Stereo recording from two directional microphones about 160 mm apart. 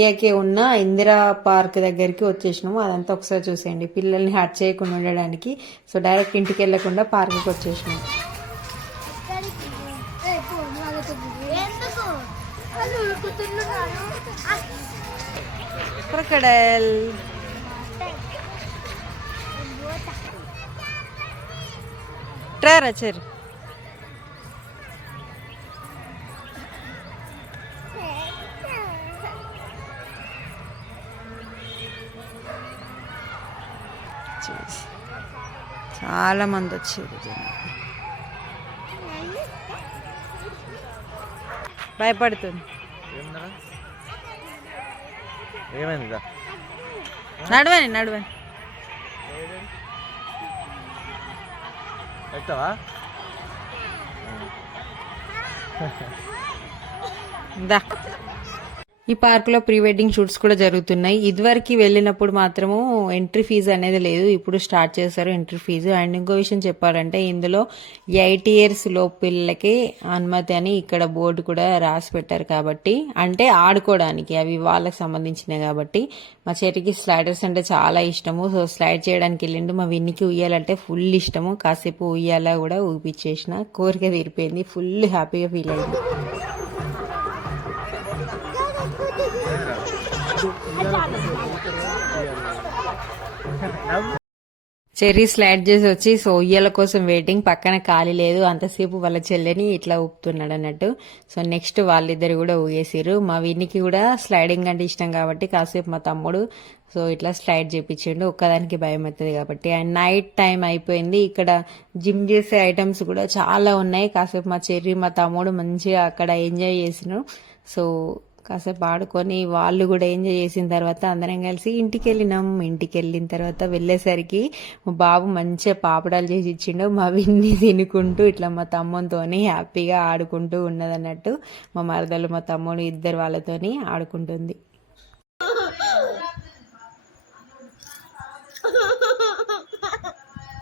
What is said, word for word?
ఏరియాకి ఉన్న ఇందిరా పార్క్ దగ్గరికి వచ్చేసినాము. అదంతా ఒకసారి చూసేయండి, పిల్లల్ని హర్ట్ చేయకుండా ఉండడానికి. సో డైరెక్ట్ ఇంటికి వెళ్ళకుండా పార్క్కి వచ్చేసినాము. క్రొకడైల్ ట్రారా చెరు చాలా మంది వచ్చేది. భయపడుతుంది. నడవని నడవని దా. ఈ పార్క్లో ప్రీ వెడ్డింగ్ షూట్స్ కూడా జరుగుతున్నాయి. ఇదివరకు వెళ్ళినప్పుడు మాత్రము ఎంట్రీ ఫీజు అనేది లేదు, ఇప్పుడు స్టార్ట్ చేశారు ఎంట్రీ ఫీజు. అండ్ ఇంకో విషయం చెప్పాలంటే ఇందులో ఎయిట్ ఇయర్స్ లోపు పిల్లలకి అనుమతి అని ఇక్కడ బోర్డు కూడా రాసి పెట్టారు. కాబట్టి అంటే ఆడుకోవడానికి అవి వాళ్ళకి సంబంధించినవి. కాబట్టి మా చెట్టుకి స్లైడర్స్ అంటే చాలా ఇష్టము. సో స్లైడ్ చేయడానికి వెళ్ళిండు. మా విన్నికి ఉయ్యాలంటే ఫుల్ ఇష్టము. కాసేపు ఉయ్యాలా కూడా ఊపిచ్చేసిన, కోరిక తీరిపోయింది. ఫుల్ హ్యాపీగా ఫీల్ అయింది. చెర్రీ స్లైడ్ చేసి వచ్చి సో ఉయ్యాల కోసం వెయిటింగ్. పక్కన ఖాళీ లేదు, అంతసేపు వాళ్ళ చెల్లెని ఇట్లా ఊపుతున్నాడు అన్నట్టు. సో నెక్స్ట్ వాళ్ళిద్దరు కూడా ఊగేసారు. మా వినికి కూడా స్లైడింగ్ అంటే ఇష్టం కాబట్టి కాసేపు మా తమ్ముడు సో ఇట్లా స్లైడ్ చేపించిండు. ఒక్కదానికి భయం అవుతుంది కాబట్టి. అండ్ నైట్ టైం అయిపోయింది. ఇక్కడ జిమ్ చేసే ఐటమ్స్ కూడా చాలా ఉన్నాయి. కాసేపు మా చెర్రీ మా తమ్ముడు మంచిగా అక్కడ ఎంజాయ్ చేసినారు. సో కాసేపు ఆడుకొని వాళ్ళు కూడా ఎంజాయ్ చేసిన తర్వాత అందరం కలిసి ఇంటికి వెళ్ళినాం. ఇంటికి వెళ్ళిన తర్వాత వెళ్ళేసరికి మా బాబు మంచిగా పాపడాలు చేసి ఇచ్చిండు. మా విన్ని తినుకుంటూ ఇట్లా మా తమ్మునితోని హ్యాపీగా ఆడుకుంటూ ఉన్నదన్నట్టు. మా మరదలు మా తమ్ముడు ఇద్దరు వాళ్ళతోని ఆడుకుంటుంది.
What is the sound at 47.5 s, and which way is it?
Speech, centre (ahead or behind).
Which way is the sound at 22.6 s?
5° left (ahead or behind).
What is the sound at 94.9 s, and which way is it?
A woman's voice, 65° right (ahead or behind).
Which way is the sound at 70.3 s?
40° right (ahead or behind).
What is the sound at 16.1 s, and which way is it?
Speech, 20° right (ahead or behind).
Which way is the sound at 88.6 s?
20° right (ahead or behind).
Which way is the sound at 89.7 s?
20° left (ahead or behind).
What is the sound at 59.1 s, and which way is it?
Speech, 55° right (ahead or behind).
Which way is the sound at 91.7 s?
20° left (ahead or behind).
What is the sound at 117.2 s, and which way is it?
A woman's voice, 35° right (ahead or behind).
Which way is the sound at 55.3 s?
10° left (ahead or behind).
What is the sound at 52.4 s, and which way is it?
Speech, 10° left (ahead or behind).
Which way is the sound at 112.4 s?
50° right (ahead or behind).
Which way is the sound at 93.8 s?
15° left (ahead or behind).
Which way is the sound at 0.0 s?
30° right (ahead or behind).